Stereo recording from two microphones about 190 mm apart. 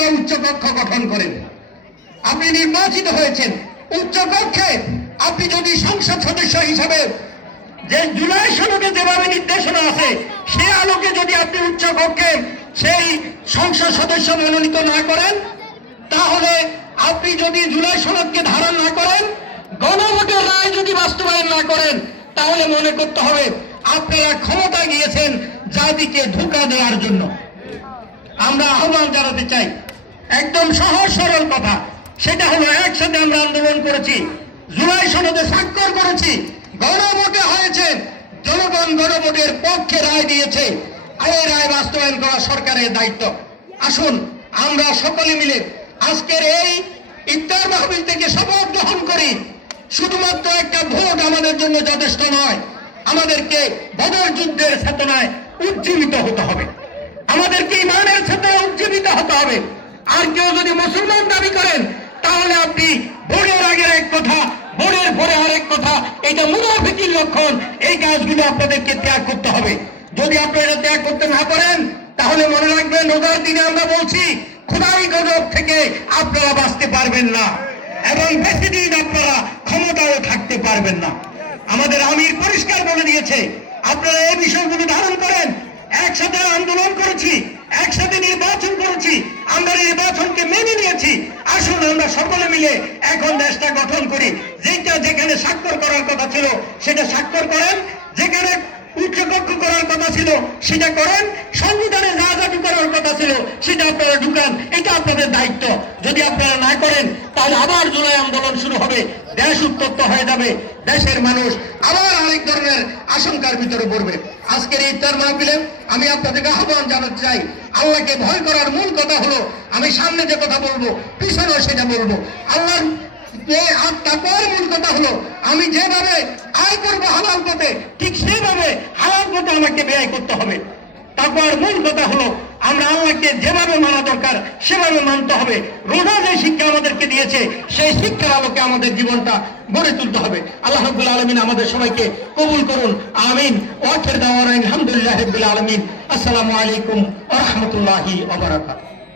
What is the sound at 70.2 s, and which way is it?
A man's voice, 40° left (ahead or behind).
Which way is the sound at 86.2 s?
40° left (ahead or behind).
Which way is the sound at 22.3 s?
35° left (ahead or behind).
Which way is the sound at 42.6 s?
45° left (ahead or behind).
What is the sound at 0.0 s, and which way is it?
A man's voice, 45° left (ahead or behind).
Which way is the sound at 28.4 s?
45° left (ahead or behind).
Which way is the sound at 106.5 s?
40° left (ahead or behind).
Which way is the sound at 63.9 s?
40° left (ahead or behind).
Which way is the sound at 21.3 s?
30° left (ahead or behind).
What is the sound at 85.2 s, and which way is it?
Crowd, 40° left (ahead or behind).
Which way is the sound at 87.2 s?
40° left (ahead or behind).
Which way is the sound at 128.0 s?
45° left (ahead or behind).